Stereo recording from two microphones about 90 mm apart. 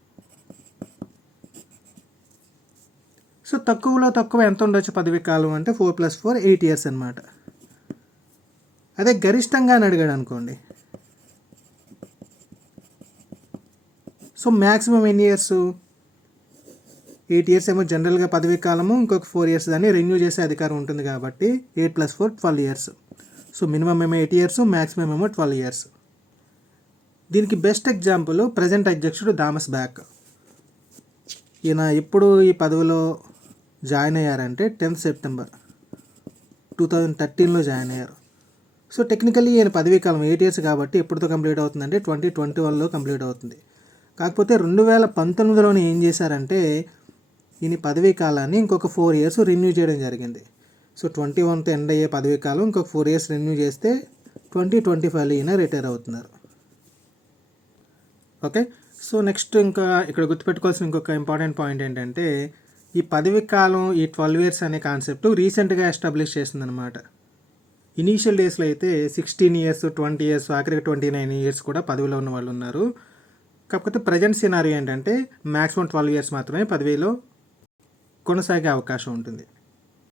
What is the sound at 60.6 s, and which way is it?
Speech, 25° right (ahead or behind).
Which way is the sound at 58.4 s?
25° right (ahead or behind).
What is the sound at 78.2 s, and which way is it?
Speech, 20° right (ahead or behind).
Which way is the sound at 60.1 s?
15° right (ahead or behind).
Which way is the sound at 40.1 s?
35° right (ahead or behind).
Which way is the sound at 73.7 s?
25° right (ahead or behind).